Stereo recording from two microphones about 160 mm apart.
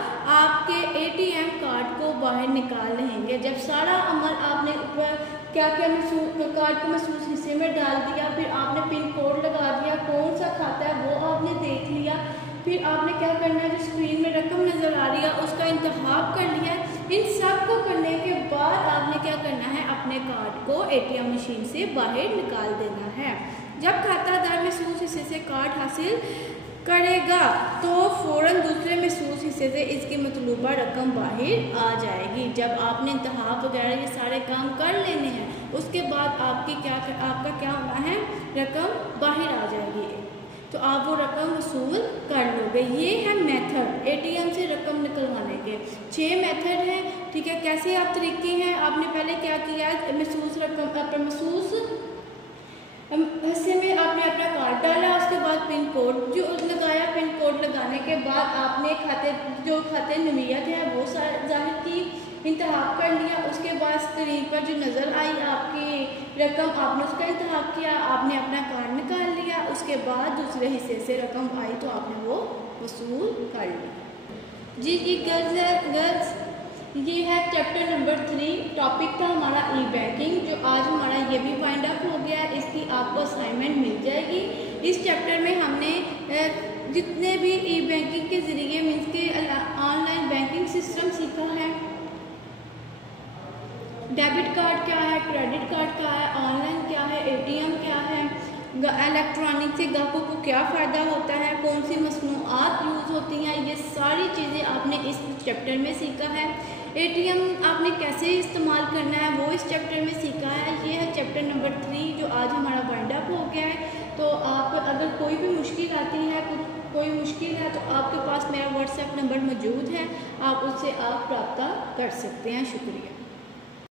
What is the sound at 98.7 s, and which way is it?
A woman's voice, 50° right (ahead or behind).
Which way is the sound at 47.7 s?
55° right (ahead or behind).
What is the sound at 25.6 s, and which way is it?
A woman's voice, 55° right (ahead or behind).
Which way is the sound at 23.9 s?
55° right (ahead or behind).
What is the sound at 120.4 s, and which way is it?
A woman's voice, 50° right (ahead or behind).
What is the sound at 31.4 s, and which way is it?
A woman's voice, 55° right (ahead or behind).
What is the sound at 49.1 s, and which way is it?
A woman's voice, 55° right (ahead or behind).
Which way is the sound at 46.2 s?
50° right (ahead or behind).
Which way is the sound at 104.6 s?
50° right (ahead or behind).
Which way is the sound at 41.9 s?
50° right (ahead or behind).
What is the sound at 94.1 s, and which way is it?
A woman's voice, 50° right (ahead or behind).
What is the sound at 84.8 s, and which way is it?
A woman's voice, 50° right (ahead or behind).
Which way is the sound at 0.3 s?
60° right (ahead or behind).